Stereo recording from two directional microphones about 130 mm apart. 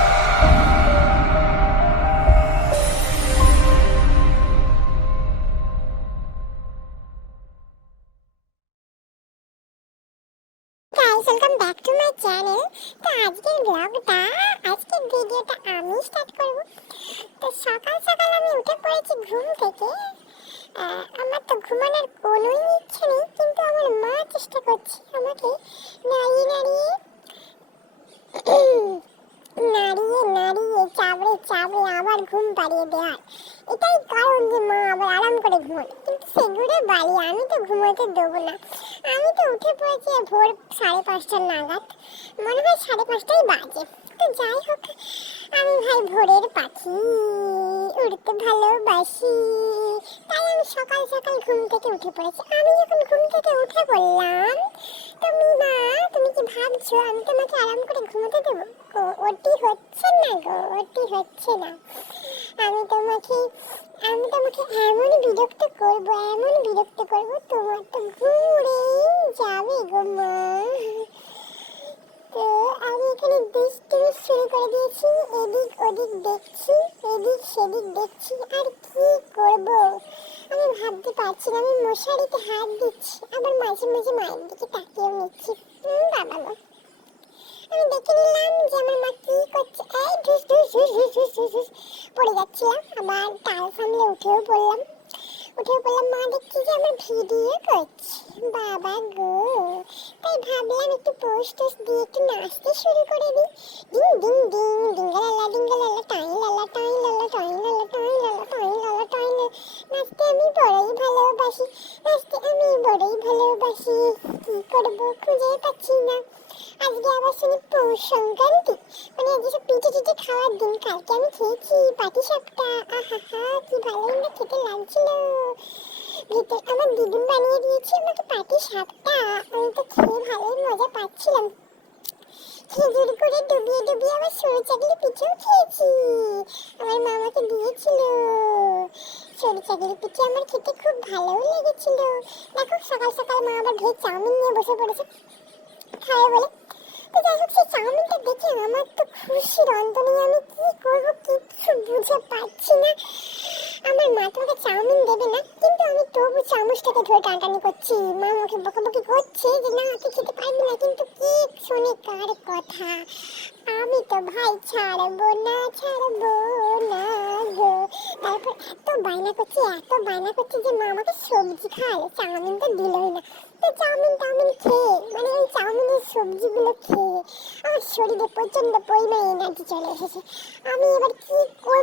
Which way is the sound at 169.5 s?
25° left (ahead or behind).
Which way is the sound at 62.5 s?
25° left (ahead or behind).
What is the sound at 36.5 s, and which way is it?
Speech, 55° left (ahead or behind).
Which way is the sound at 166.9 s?
30° left (ahead or behind).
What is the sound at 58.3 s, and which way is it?
A child's voice, 35° left (ahead or behind).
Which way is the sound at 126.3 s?
20° left (ahead or behind).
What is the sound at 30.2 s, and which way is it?
Music, 35° left (ahead or behind).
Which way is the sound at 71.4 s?
20° right (ahead or behind).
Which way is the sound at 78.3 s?
30° left (ahead or behind).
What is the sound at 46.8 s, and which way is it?
Wail, 90° left.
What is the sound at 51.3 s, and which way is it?
A child's voice, 40° left (ahead or behind).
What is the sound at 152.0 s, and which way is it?
A child's voice, 15° left (ahead or behind).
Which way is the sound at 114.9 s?
35° left (ahead or behind).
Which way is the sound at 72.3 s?
25° left (ahead or behind).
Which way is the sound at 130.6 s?
25° left (ahead or behind).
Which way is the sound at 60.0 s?
40° left (ahead or behind).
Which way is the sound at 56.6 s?
65° left (ahead or behind).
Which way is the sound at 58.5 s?
20° left (ahead or behind).